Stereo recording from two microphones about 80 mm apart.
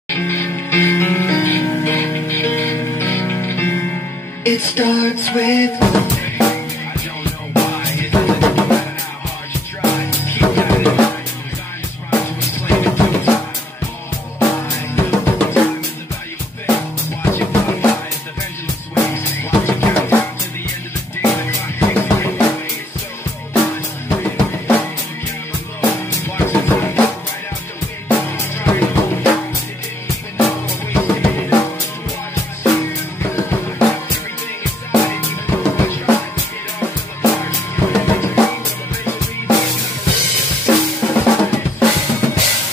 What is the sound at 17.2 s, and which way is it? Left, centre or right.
Music, left.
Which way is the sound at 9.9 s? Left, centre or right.
Left.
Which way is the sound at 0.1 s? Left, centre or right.
Left.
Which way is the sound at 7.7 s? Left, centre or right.
Left.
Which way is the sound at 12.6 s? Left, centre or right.
Left.